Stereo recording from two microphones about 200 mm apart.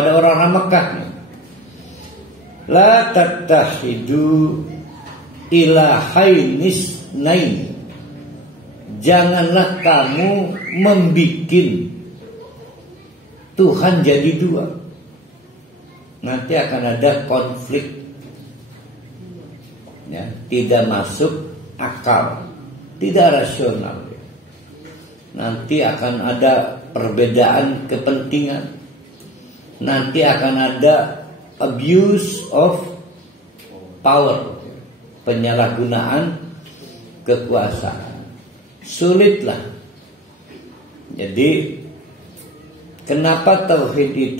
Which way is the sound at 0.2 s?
35° left (ahead or behind).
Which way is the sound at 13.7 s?
35° left (ahead or behind).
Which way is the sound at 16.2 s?
40° left (ahead or behind).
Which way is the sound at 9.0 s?
40° left (ahead or behind).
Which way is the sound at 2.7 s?
40° left (ahead or behind).